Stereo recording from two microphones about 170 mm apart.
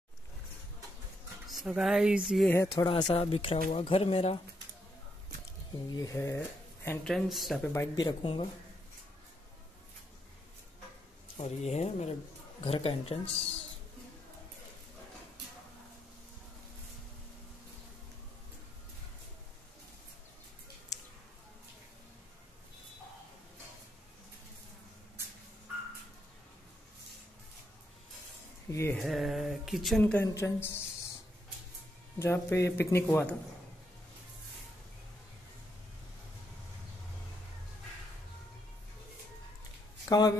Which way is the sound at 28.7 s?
15° left (ahead or behind).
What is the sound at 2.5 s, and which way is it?
Speech, 20° left (ahead or behind).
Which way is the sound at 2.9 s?
30° left (ahead or behind).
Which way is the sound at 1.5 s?
Centre (ahead or behind).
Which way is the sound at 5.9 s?
20° left (ahead or behind).